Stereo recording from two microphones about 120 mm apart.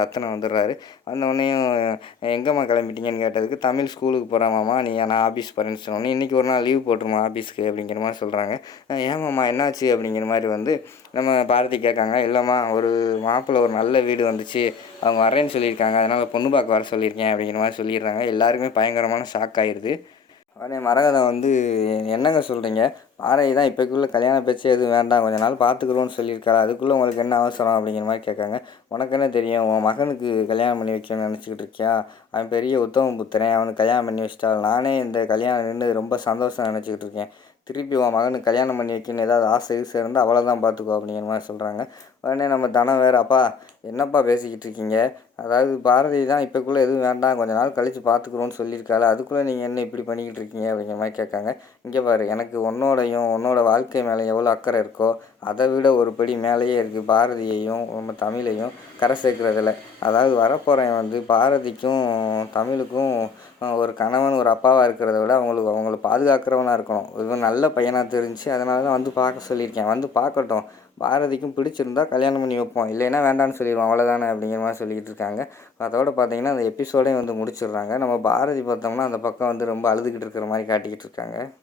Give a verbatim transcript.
ரத்தனம் வந்துடுறாரு. வந்தோடனேயும் எங்கேம்மா கிளம்பிட்டீங்கன்னு கேட்டதுக்கு தமிழ் ஸ்கூலுக்கு போகிறாமாம்மா, நீ நான் ஆஃபீஸ் போகிறேன்னு சொன்னோன்னே இன்றைக்கி ஒரு நாள் லீவ் போட்டுருமா ஆஃபீஸ்க்கு அப்படிங்கிற மாதிரி சொல்கிறாங்க. ஏமாம்மா என்னாச்சு அப்படிங்கிற மாதிரி வந்து நம்ம பாரதி கேட்காங்க. இல்லைம்மா ஒரு மாப்பிள்ளை ஒரு நல்ல வீடு வந்துச்சு, அவங்க வரேன்னு சொல்லியிருக்காங்க, அதனால் பொண்ணு பார்க்க வர சொல்லியிருக்கேன் அப்படிங்கிற மாதிரி சொல்லிடுறாங்க. எல்லாருக்குமே பயங்கரமான ஷாக் ஆகிடுது. உடனே மரகதம் வந்து என்னங்க சொல்கிறீங்க, பாரதி தான் இப்போக்குள்ளே கல்யாண பேச்சு எதுவும் வேண்டாம், கொஞ்ச நாள் பார்த்துக்குறோன்னு சொல்லியிருக்காரு, அதுக்குள்ளே உங்களுக்கு என்ன அவசரம் அப்படிங்கிற மாதிரி கேட்காங்க. உனக்கு என்ன தெரியும், உன் மகனுக்கு கல்யாணம் பண்ணி வைக்கணும்னு நினச்சிக்கிட்டு இருக்கியா, அவன் பெரிய உத்தம புத்திரன், அவனுக்கு கல்யாணம் பண்ணி வச்சிட்டால் நானே இந்த கல்யாணம் நின்று ரொம்ப சந்தோஷம் நினச்சிக்கிட்டு இருக்கேன், திருப்பி உன் மகனுக்கு கல்யாணம் பண்ணி வைக்கணும்னு ஏதாவது ஆசை யூஸ் இருந்தால் அவ்வளோதான் பார்த்துக்கோ அப்படிங்கிற மாதிரி சொல்கிறாங்க. உடனே நம்ம தனம் வேறு, அப்பா என்னப்பா பேசிக்கிட்டு இருக்கீங்க, அதாவது பாரதி தான் இப்போக்குள்ளே எதுவும் வேண்டாம் கொஞ்ச நாள் கழித்து பார்த்துக்குறோன்னு சொல்லியிருக்காள், அதுக்குள்ளே நீங்கள் என்ன இப்படி பண்ணிக்கிட்டு இருக்கீங்க அப்படிங்கிற மாதிரி கேட்காங்க. இங்கே பாரு, எனக்கு உன்னோடையும் உன்னோட வாழ்க்கை மேலே எவ்வளோ அக்கறை இருக்கோ அதை விட ஒரு படி மேலேயே இருக்குது பாரதியையும் நம்ம தமிழையும் கரை சேர்க்குறதில்ல. அதாவது வரப்போகிறேன் வந்து பாரதிக்கும் தமிழுக்கும் ஒரு கணவன் ஒரு அப்பாவாக இருக்கிறத விட அவங்களுக்கு அவங்கள பாதுகாக்கிறவனாக இருக்கணும். இவன் நல்ல பையனாக தெரிஞ்சு அதனால தான் வந்து பார்க்க சொல்லியிருக்கேன், வந்து பார்க்கட்டும், பாரதிக்கும் பிடிச்சிருந்தா கல்யாணம் பண்ணி வைப்போம், இல்லைன்னா வேண்டான்னு சொல்லிடுவோம், அவ்வளோதானே அப்படிங்கிற மாதிரி சொல்லிக்கிட்டு இருக்காங்க. அதோடு பார்த்திங்கன்னா அந்த எபிசோடையும் வந்து முடிச்சிடுறாங்க. நம்ம பாரதி பார்த்தோம்னா அந்த பக்கம் வந்து ரொம்ப அழுதுகிட்டு இருக்கிற மாதிரி காட்டிக்கிட்டு இருக்காங்க.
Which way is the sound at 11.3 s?
50° left (ahead or behind).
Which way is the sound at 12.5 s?
30° left (ahead or behind).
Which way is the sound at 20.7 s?
30° left (ahead or behind).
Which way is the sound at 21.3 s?
80° left.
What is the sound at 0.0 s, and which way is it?
Speech, 35° left (ahead or behind).